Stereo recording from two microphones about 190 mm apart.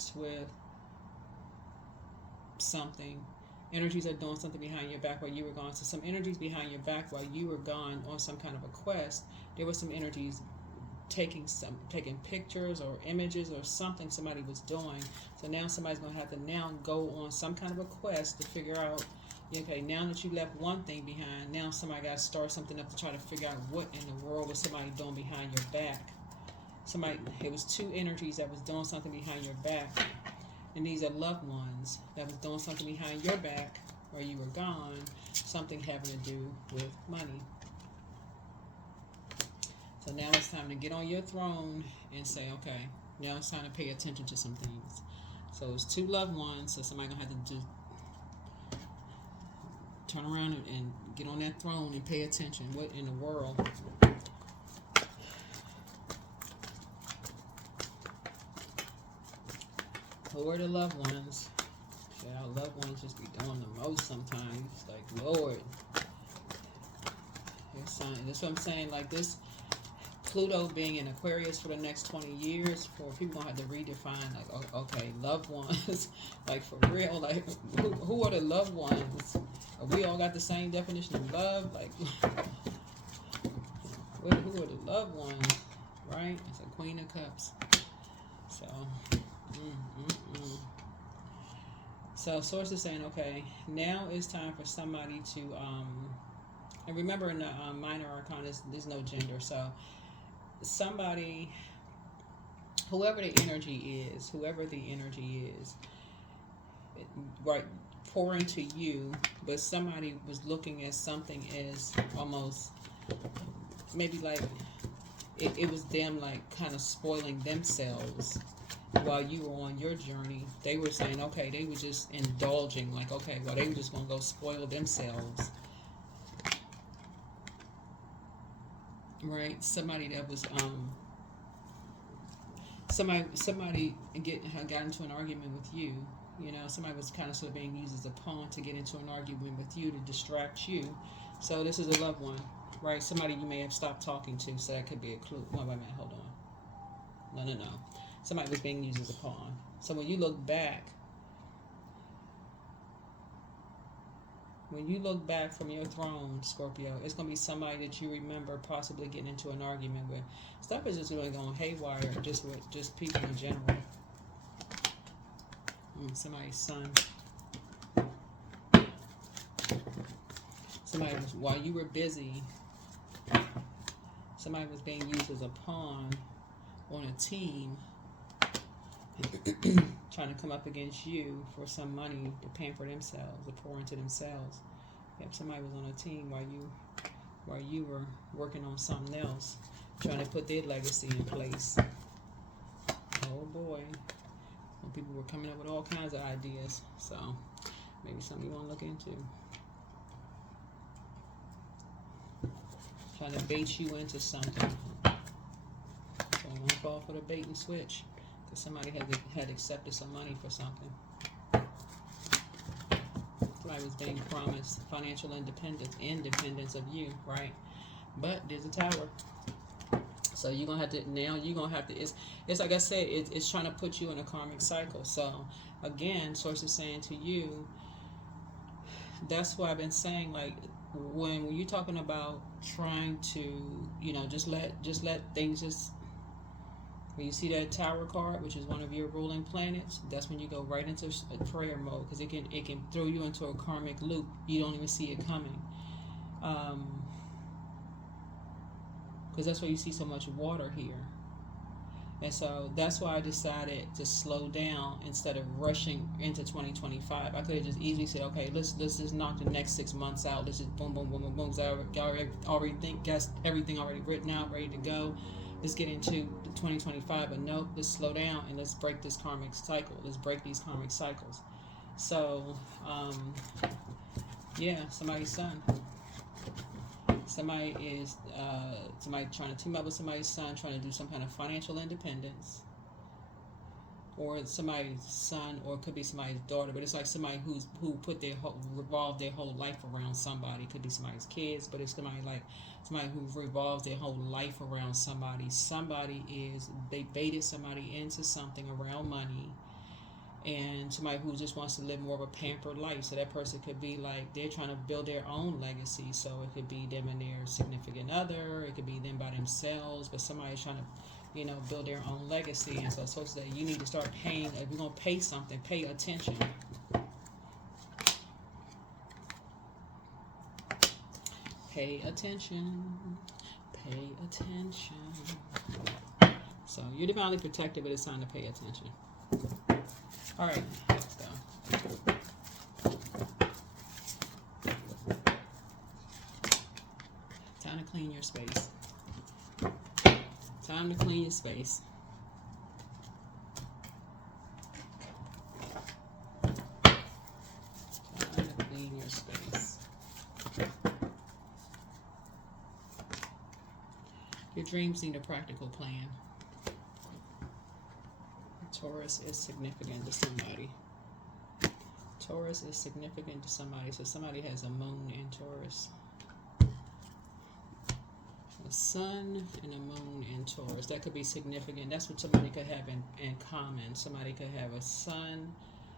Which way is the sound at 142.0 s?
30° left (ahead or behind).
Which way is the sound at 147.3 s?
30° left (ahead or behind).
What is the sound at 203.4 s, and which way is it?
Speech, 30° left (ahead or behind).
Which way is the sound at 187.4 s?
30° left (ahead or behind).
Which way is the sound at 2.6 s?
35° left (ahead or behind).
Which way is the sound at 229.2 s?
30° left (ahead or behind).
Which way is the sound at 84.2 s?
30° left (ahead or behind).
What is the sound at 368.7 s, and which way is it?
Speech, 35° left (ahead or behind).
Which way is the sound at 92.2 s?
30° left (ahead or behind).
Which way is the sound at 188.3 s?
30° left (ahead or behind).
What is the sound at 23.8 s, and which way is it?
Speech, 35° left (ahead or behind).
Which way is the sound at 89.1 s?
5° right (ahead or behind).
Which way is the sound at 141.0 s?
35° left (ahead or behind).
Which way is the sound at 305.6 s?
35° left (ahead or behind).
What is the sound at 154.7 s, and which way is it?
Speech, 30° left (ahead or behind).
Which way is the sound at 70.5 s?
30° left (ahead or behind).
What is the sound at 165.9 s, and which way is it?
Speech, 35° left (ahead or behind).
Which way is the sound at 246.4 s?
30° left (ahead or behind).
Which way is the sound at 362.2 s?
30° left (ahead or behind).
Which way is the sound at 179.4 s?
30° left (ahead or behind).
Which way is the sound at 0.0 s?
30° left (ahead or behind).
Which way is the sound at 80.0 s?
30° left (ahead or behind).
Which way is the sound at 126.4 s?
Centre (ahead or behind).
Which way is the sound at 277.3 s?
30° left (ahead or behind).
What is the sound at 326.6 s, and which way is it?
Speech, 35° left (ahead or behind).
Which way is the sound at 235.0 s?
30° left (ahead or behind).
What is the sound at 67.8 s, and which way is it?
Speech, 30° left (ahead or behind).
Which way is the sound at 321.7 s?
30° left (ahead or behind).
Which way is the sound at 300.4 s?
35° left (ahead or behind).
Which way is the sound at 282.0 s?
30° left (ahead or behind).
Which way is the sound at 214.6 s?
30° left (ahead or behind).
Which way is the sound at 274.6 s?
30° left (ahead or behind).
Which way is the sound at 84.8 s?
30° left (ahead or behind).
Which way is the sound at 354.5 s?
30° left (ahead or behind).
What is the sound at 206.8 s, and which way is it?
Speech, 30° left (ahead or behind).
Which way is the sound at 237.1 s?
30° left (ahead or behind).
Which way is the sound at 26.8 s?
35° left (ahead or behind).